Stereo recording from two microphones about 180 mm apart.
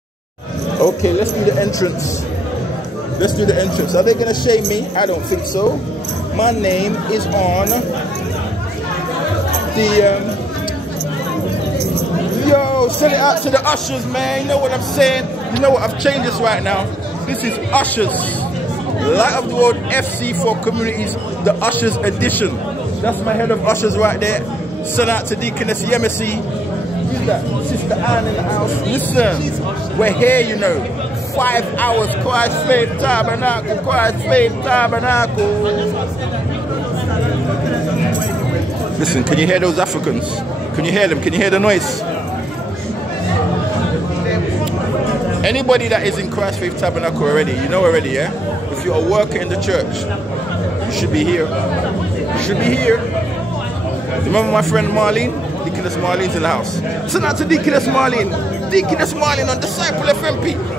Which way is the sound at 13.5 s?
10° left (ahead or behind).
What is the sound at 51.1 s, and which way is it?
Speech, centre (ahead or behind).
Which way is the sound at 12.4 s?
30° left (ahead or behind).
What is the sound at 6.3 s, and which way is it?
Speech, 30° left (ahead or behind).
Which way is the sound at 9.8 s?
35° left (ahead or behind).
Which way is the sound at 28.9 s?
10° left (ahead or behind).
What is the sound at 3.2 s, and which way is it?
Speech, 25° left (ahead or behind).